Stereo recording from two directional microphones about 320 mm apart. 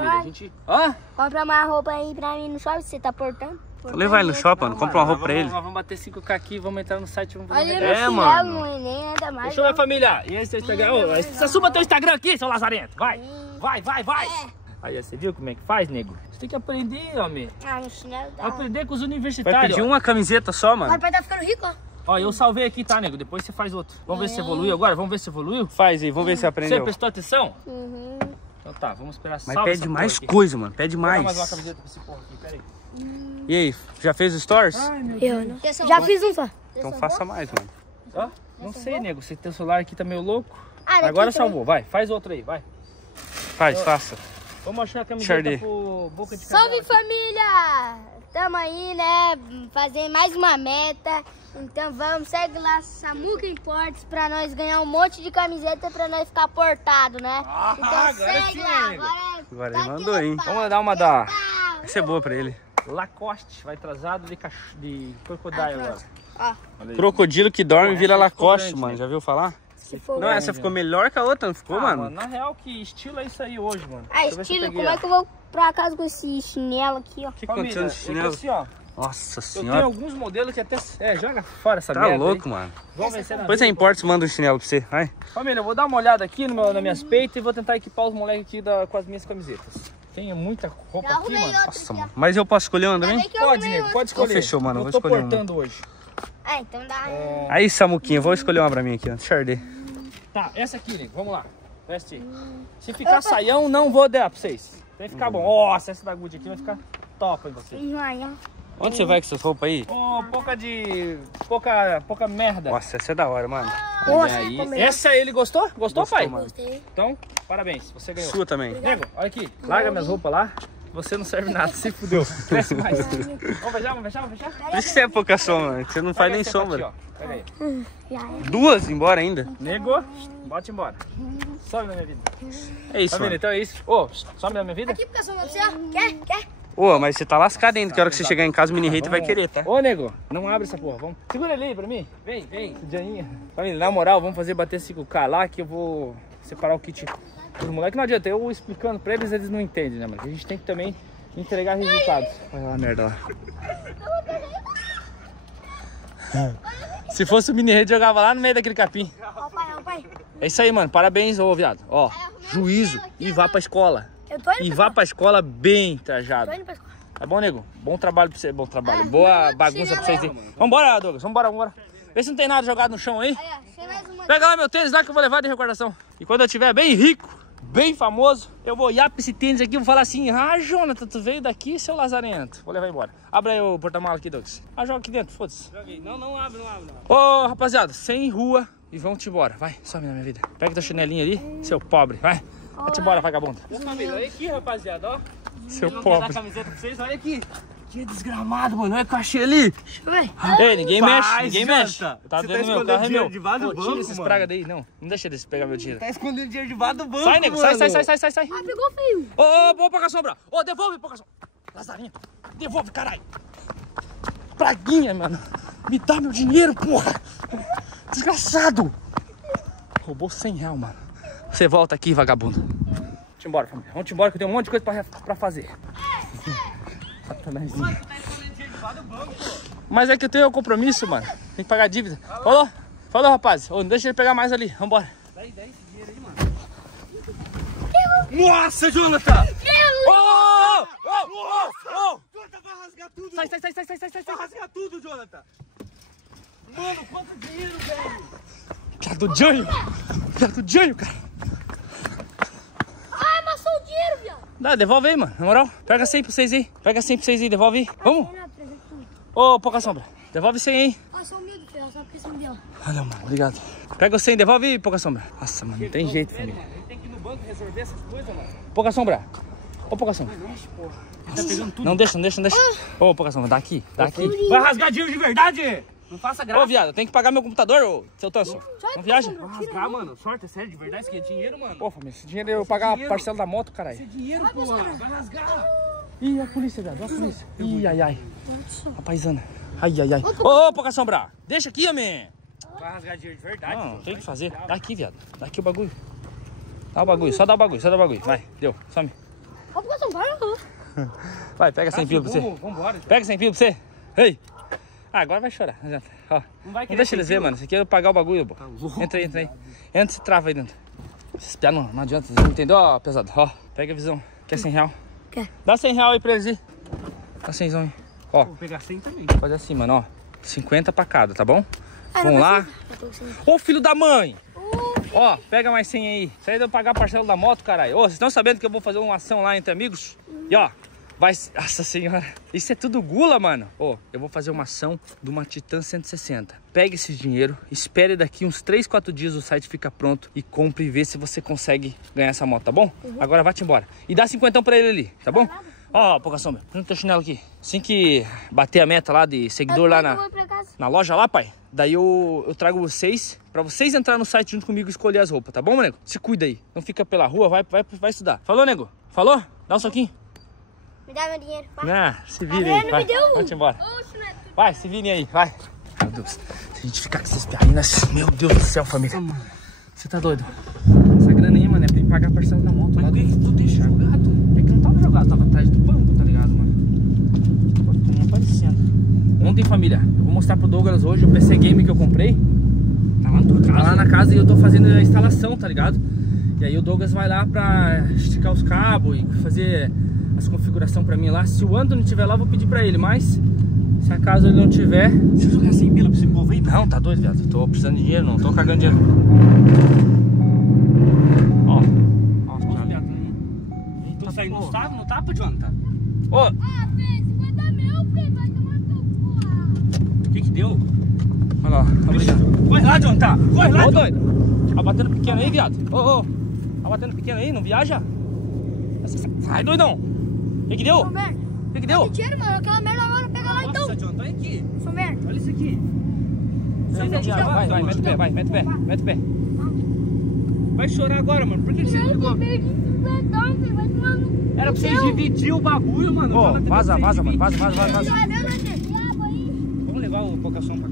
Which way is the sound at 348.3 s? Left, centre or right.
Left.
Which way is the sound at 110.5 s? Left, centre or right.
Centre.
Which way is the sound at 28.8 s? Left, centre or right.
Centre.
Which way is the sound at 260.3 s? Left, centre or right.
Left.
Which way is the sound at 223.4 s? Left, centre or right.
Centre.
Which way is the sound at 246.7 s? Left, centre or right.
Left.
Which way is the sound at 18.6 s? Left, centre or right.
Centre.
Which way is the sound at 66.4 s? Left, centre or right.
Centre.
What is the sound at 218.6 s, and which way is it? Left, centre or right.
Speech, centre.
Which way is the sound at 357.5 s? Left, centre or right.
Left.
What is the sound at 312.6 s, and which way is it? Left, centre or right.
Speech, left.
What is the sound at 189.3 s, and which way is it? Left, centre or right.
Speech, left.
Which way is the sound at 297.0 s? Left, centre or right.
Left.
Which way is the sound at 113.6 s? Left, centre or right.
Left.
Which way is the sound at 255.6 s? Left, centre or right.
Left.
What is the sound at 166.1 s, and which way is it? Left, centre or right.
Speech, left.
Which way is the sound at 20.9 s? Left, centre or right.
Left.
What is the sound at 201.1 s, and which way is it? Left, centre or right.
Speech, left.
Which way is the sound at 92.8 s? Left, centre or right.
Centre.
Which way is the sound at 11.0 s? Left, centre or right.
Left.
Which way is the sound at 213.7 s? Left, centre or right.
Centre.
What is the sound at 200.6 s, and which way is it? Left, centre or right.
A man's voice, centre.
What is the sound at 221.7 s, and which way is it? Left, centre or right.
Speech, left.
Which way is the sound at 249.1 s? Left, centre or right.
Left.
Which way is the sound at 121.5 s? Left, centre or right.
Centre.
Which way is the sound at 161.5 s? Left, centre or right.
Left.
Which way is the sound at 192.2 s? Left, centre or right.
Left.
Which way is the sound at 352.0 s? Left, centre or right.
Left.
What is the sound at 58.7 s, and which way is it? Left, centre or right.
A woman's voice, centre.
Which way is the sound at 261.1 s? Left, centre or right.
Right.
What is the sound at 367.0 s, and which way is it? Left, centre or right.
Speech, centre.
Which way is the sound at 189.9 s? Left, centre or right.
Left.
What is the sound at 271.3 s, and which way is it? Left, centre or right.
Speech, left.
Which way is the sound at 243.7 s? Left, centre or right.
Left.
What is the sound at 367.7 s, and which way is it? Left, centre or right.
Speech, centre.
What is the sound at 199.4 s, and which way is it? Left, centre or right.
A man's voice, centre.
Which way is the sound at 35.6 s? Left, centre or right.
Right.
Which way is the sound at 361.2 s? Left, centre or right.
Centre.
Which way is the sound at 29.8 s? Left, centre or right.
Centre.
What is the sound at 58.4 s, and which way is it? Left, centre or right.
Speech, left.